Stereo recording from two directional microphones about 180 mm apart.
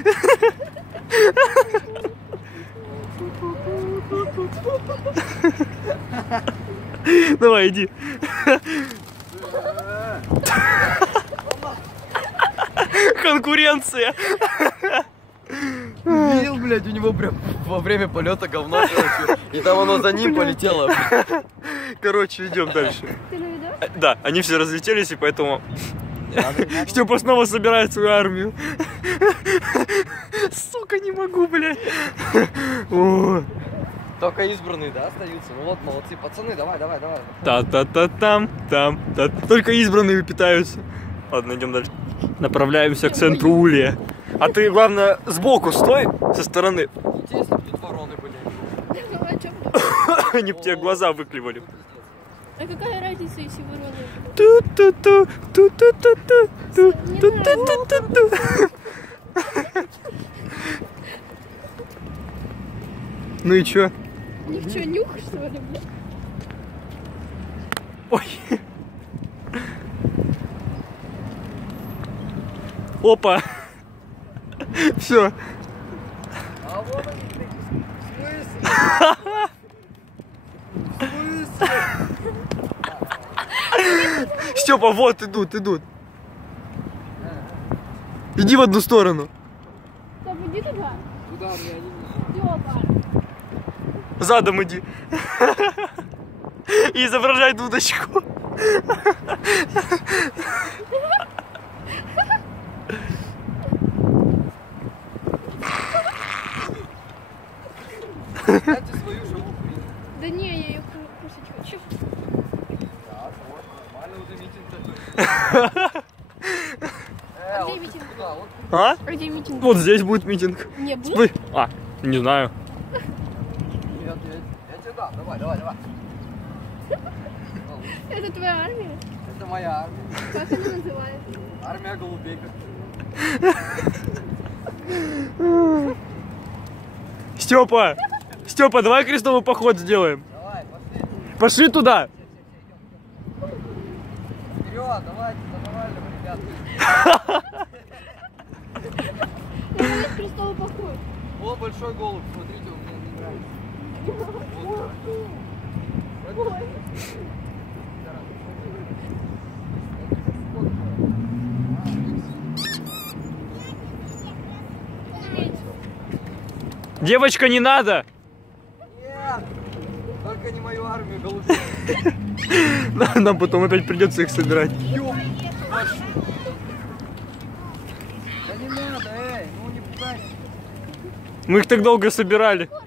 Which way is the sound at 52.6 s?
35° right (ahead or behind).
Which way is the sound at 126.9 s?
50° right (ahead or behind).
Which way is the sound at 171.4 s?
5° left (ahead or behind).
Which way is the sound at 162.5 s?
20° right (ahead or behind).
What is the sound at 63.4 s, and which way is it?
Speech, 10° left (ahead or behind).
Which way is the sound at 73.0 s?
Centre (ahead or behind).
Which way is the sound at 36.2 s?
45° left (ahead or behind).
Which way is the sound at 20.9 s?
5° left (ahead or behind).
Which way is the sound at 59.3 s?
5° left (ahead or behind).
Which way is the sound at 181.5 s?
5° left (ahead or behind).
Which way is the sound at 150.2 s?
45° left (ahead or behind).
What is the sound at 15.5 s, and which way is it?
Speech, centre (ahead or behind).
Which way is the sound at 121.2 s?
Centre (ahead or behind).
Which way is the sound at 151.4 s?
5° right (ahead or behind).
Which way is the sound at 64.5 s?
45° right (ahead or behind).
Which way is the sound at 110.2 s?
45° left (ahead or behind).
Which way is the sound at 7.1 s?
5° left (ahead or behind).